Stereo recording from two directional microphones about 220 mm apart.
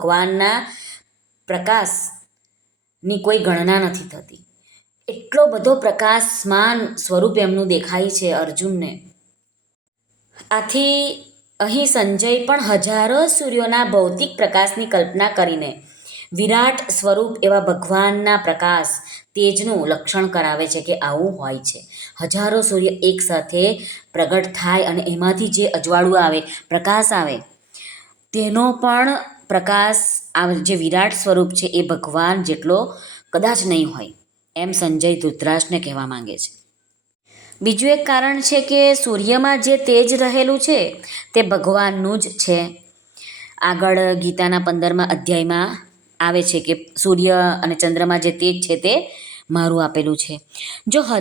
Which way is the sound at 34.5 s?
20° right (ahead or behind).